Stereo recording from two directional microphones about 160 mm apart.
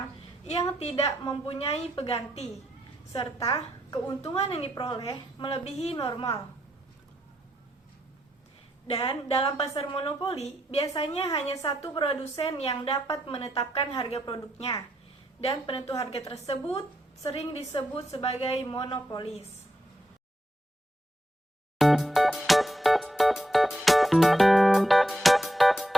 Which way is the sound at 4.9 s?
25° left (ahead or behind).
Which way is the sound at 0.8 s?
40° left (ahead or behind).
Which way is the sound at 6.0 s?
30° left (ahead or behind).